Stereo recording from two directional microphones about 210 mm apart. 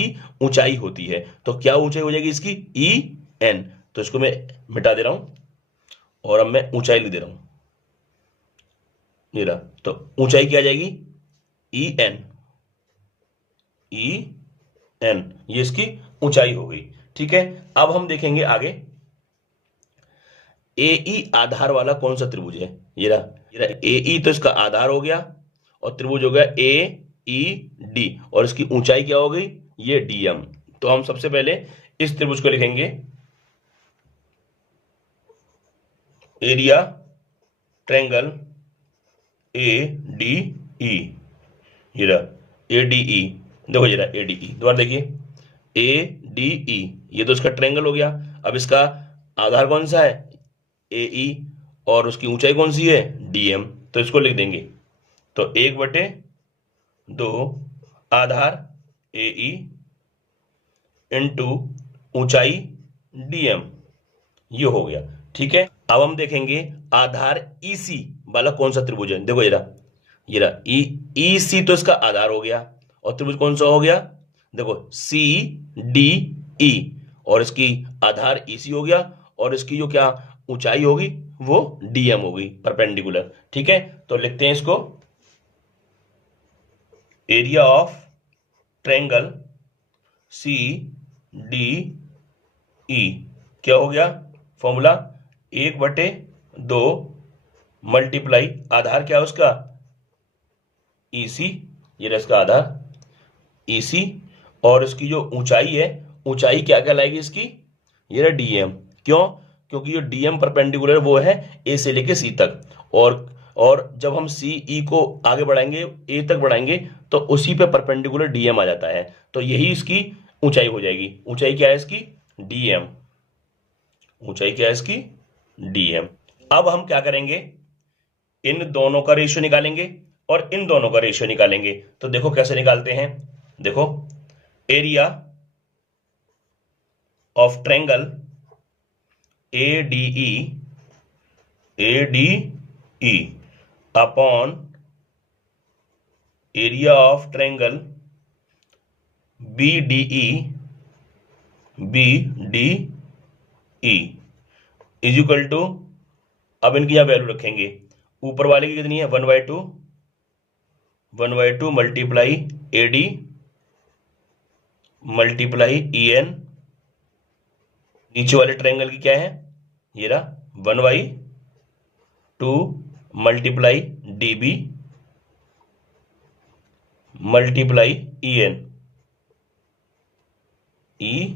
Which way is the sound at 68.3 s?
35° left (ahead or behind).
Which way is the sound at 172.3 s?
35° left (ahead or behind).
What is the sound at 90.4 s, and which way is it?
Speech, 35° left (ahead or behind).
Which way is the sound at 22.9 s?
30° left (ahead or behind).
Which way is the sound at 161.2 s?
35° left (ahead or behind).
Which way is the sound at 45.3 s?
30° left (ahead or behind).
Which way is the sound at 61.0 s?
30° left (ahead or behind).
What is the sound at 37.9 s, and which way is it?
Speech, 35° left (ahead or behind).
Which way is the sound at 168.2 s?
30° left (ahead or behind).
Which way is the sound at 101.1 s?
30° left (ahead or behind).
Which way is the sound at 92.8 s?
35° left (ahead or behind).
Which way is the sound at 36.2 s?
35° left (ahead or behind).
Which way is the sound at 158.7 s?
35° left (ahead or behind).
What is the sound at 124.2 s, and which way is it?
Speech, 30° left (ahead or behind).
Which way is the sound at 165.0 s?
30° left (ahead or behind).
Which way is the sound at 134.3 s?
35° left (ahead or behind).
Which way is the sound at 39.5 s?
35° left (ahead or behind).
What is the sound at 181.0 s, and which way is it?
Speech, 30° left (ahead or behind).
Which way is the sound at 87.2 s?
35° left (ahead or behind).